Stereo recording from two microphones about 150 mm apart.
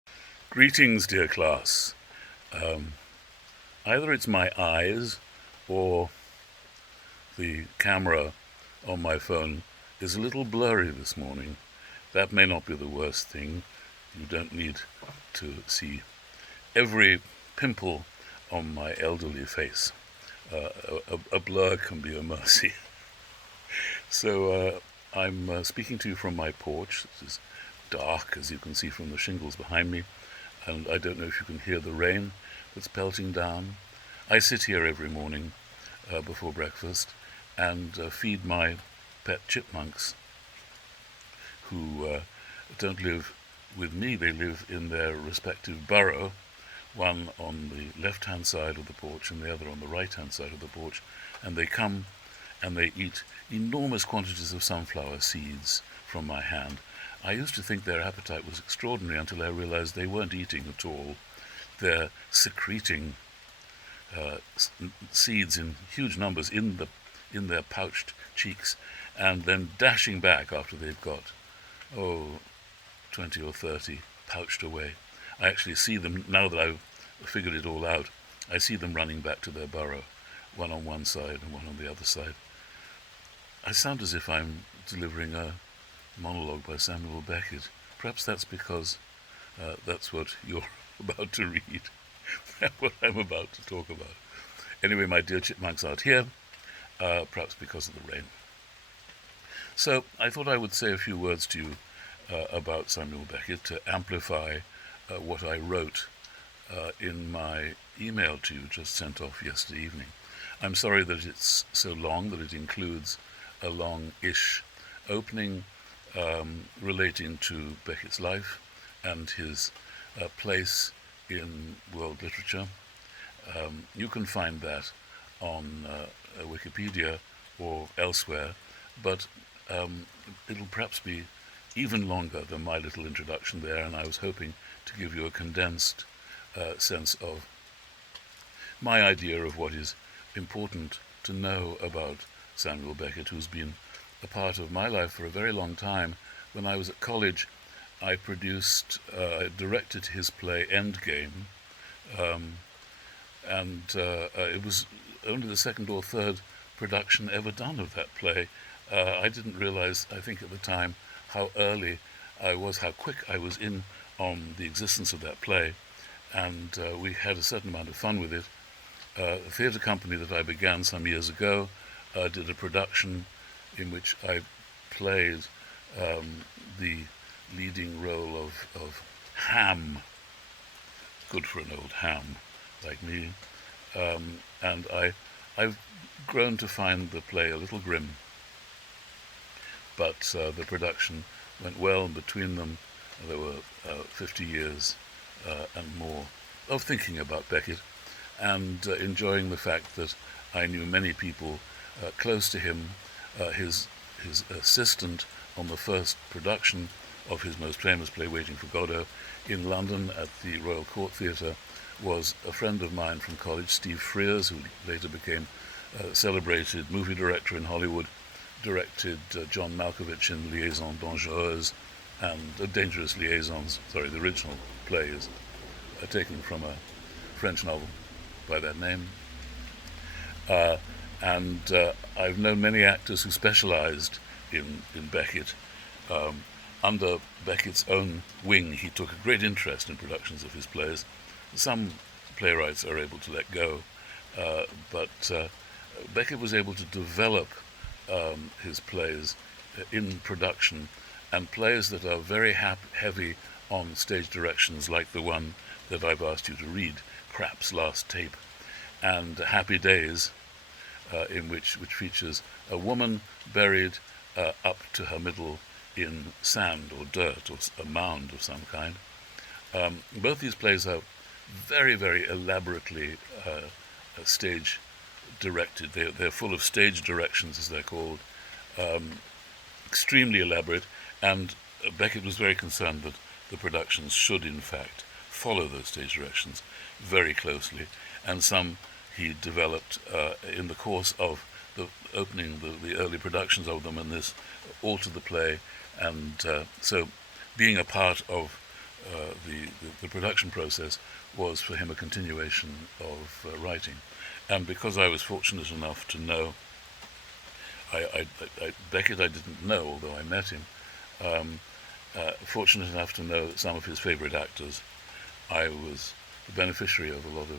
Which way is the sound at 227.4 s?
20° right (ahead or behind).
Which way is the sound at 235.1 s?
10° right (ahead or behind).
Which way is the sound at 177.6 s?
15° right (ahead or behind).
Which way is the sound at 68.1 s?
20° right (ahead or behind).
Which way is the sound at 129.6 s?
15° right (ahead or behind).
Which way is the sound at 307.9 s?
5° right (ahead or behind).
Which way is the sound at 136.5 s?
20° right (ahead or behind).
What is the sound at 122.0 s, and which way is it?
Speech, 10° right (ahead or behind).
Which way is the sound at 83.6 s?
15° right (ahead or behind).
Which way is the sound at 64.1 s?
15° right (ahead or behind).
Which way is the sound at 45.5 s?
15° right (ahead or behind).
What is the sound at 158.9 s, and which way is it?
Speech, 15° right (ahead or behind).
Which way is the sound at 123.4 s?
15° right (ahead or behind).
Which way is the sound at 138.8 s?
15° right (ahead or behind).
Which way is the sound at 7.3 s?
10° right (ahead or behind).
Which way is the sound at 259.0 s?
15° right (ahead or behind).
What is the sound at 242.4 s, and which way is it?
Speech, 10° right (ahead or behind).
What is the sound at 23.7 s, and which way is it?
Speech, 15° right (ahead or behind).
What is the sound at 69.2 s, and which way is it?
Speech, 15° right (ahead or behind).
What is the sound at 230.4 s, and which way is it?
Speech, 15° right (ahead or behind).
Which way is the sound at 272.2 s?
15° right (ahead or behind).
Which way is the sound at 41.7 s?
10° right (ahead or behind).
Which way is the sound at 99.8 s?
15° right (ahead or behind).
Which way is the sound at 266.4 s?
15° right (ahead or behind).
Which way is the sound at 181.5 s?
5° right (ahead or behind).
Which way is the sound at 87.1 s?
10° right (ahead or behind).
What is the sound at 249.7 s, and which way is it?
Speech, 15° right (ahead or behind).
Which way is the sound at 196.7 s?
15° right (ahead or behind).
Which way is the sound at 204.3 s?
20° right (ahead or behind).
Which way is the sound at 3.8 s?
15° right (ahead or behind).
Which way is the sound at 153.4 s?
15° right (ahead or behind).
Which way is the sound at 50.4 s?
5° right (ahead or behind).